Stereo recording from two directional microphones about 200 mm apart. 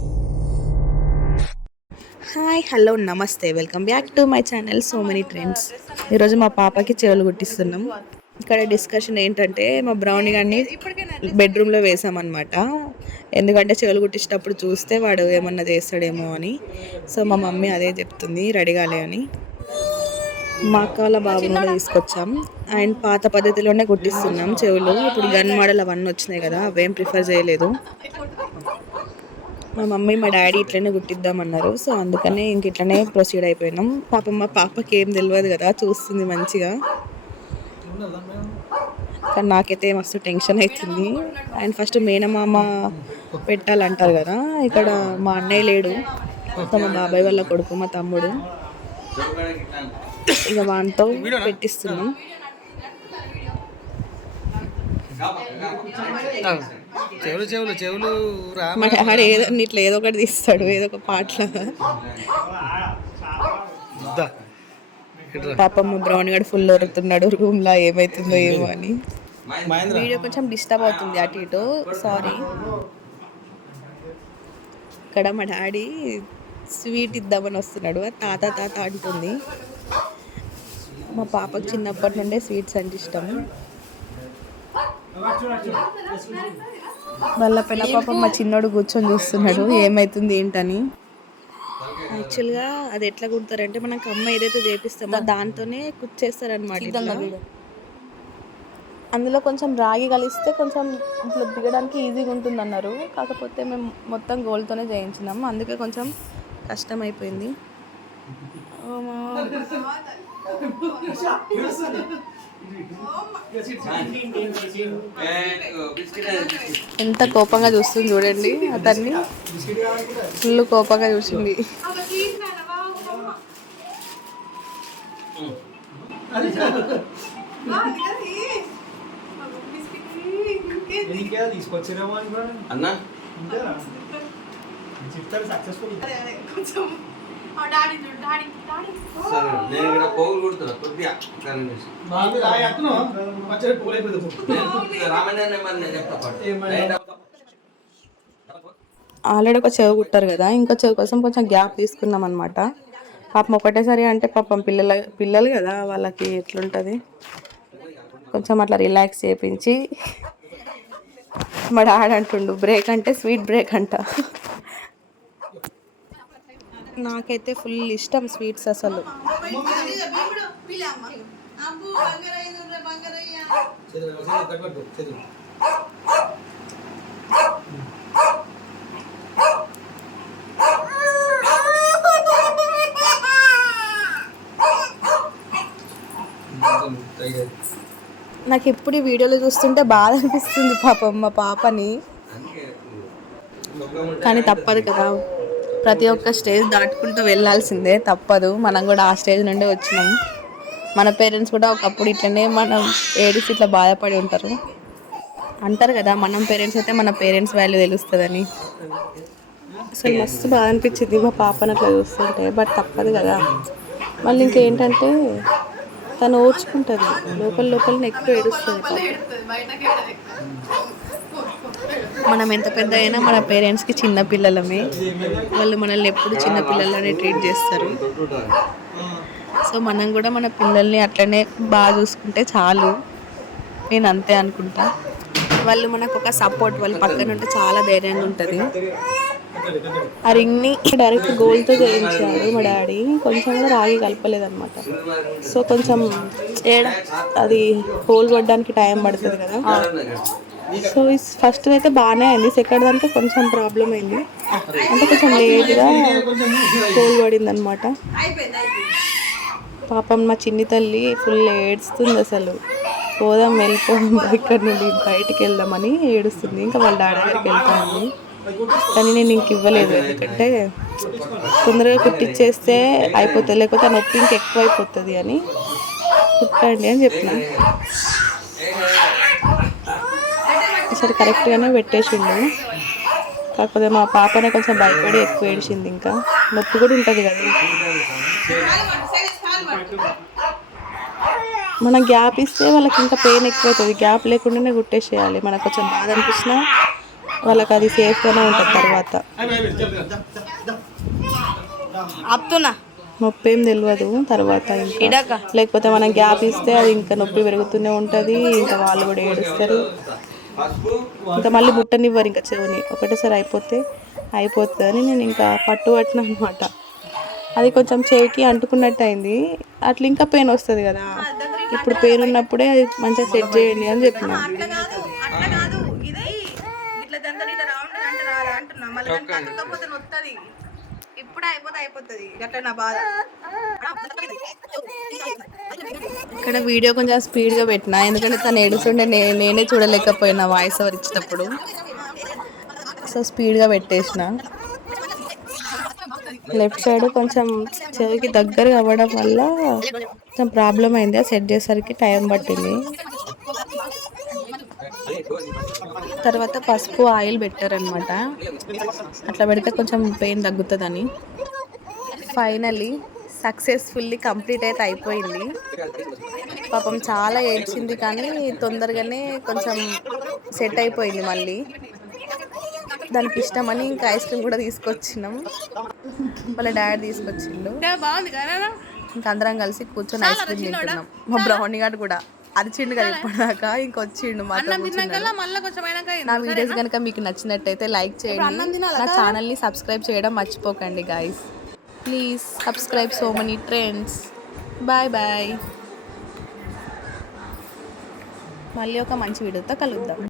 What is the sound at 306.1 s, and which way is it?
Speech, 30° left (ahead or behind).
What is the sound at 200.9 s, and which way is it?
A woman's voice, 20° left (ahead or behind).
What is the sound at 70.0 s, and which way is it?
A woman's voice, 35° left (ahead or behind).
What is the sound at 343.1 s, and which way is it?
Speech, 20° left (ahead or behind).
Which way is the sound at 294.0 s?
35° left (ahead or behind).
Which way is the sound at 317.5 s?
25° left (ahead or behind).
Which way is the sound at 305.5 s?
30° left (ahead or behind).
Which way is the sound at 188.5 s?
30° left (ahead or behind).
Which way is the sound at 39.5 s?
35° left (ahead or behind).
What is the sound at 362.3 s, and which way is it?
A woman's voice, 15° left (ahead or behind).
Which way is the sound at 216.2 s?
30° left (ahead or behind).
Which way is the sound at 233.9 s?
35° left (ahead or behind).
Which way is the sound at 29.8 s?
30° left (ahead or behind).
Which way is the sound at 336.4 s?
40° left (ahead or behind).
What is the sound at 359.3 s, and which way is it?
A woman's voice, 30° left (ahead or behind).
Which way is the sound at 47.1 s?
25° left (ahead or behind).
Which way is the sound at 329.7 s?
15° right (ahead or behind).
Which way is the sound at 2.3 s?
40° left (ahead or behind).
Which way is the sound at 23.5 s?
30° left (ahead or behind).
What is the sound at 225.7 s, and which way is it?
Speech, 35° left (ahead or behind).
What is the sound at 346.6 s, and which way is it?
Speech, 25° left (ahead or behind).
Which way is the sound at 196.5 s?
45° left (ahead or behind).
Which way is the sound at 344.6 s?
10° right (ahead or behind).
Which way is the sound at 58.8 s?
30° left (ahead or behind).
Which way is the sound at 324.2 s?
10° right (ahead or behind).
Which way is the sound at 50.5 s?
25° left (ahead or behind).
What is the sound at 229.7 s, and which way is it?
Speech, 35° left (ahead or behind).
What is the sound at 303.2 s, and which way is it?
Speech, 35° left (ahead or behind).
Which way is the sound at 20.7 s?
35° left (ahead or behind).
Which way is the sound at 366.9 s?
15° left (ahead or behind).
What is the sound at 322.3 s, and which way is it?
Speech, 35° left (ahead or behind).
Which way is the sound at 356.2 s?
30° left (ahead or behind).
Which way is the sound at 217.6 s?
40° left (ahead or behind).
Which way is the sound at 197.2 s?
25° left (ahead or behind).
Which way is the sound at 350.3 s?
35° left (ahead or behind).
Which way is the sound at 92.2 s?
35° left (ahead or behind).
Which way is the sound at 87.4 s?
10° left (ahead or behind).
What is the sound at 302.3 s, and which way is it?
Speech, 5° right (ahead or behind).